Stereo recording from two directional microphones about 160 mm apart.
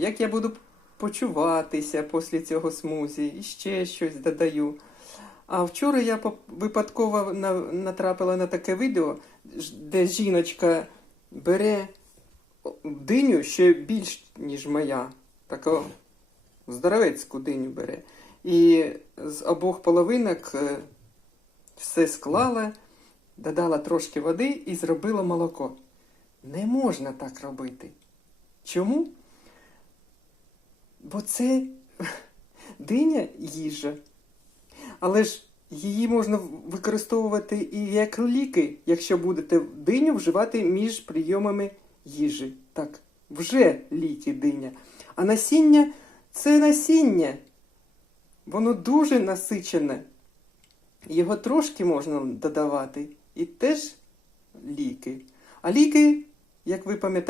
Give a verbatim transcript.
як я буду почуватися після цього смузі, і ще щось додаю. А вчора я випадково натрапила на таке відео, де жіночка бере диню ще більш, ніж моя, таку здоровецьку диню бере. І з обох половинок все склала, додала трошки води і зробила молоко. Не можна так робити. Чому? Бо це диня їжа. Але ж її можна використовувати і як ліки, якщо будете диню вживати між прийомами їжі. Так, вже ліки диня. А насіння – це насіння. Воно дуже насичене. Його трошки можна додавати. І теж ліки. А ліки, як ви пам'ятаєте,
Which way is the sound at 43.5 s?
10° left (ahead or behind).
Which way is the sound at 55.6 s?
10° left (ahead or behind).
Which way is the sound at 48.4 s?
10° left (ahead or behind).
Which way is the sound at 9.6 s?
25° left (ahead or behind).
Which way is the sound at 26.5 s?
25° left (ahead or behind).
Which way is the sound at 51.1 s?
20° left (ahead or behind).